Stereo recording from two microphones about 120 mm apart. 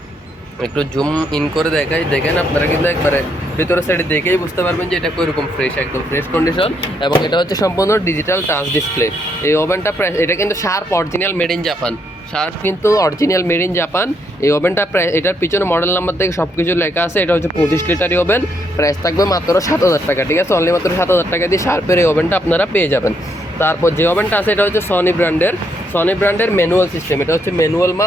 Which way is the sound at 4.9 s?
5° left (ahead or behind).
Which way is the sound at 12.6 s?
25° left (ahead or behind).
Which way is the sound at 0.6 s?
5° left (ahead or behind).